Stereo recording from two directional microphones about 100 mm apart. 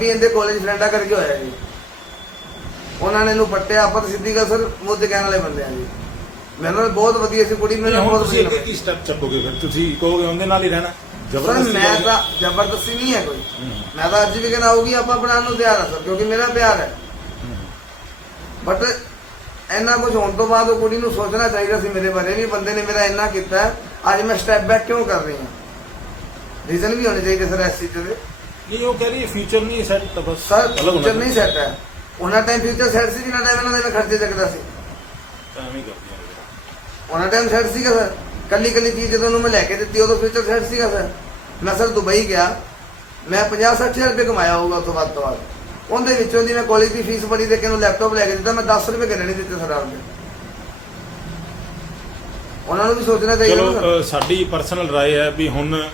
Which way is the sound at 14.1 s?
5° left (ahead or behind).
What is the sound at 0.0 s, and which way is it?
A man's voice, 15° left (ahead or behind).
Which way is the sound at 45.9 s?
15° left (ahead or behind).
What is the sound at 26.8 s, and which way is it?
A man's voice, 15° left (ahead or behind).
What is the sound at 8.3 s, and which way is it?
A man's voice, 40° right (ahead or behind).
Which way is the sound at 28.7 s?
30° right (ahead or behind).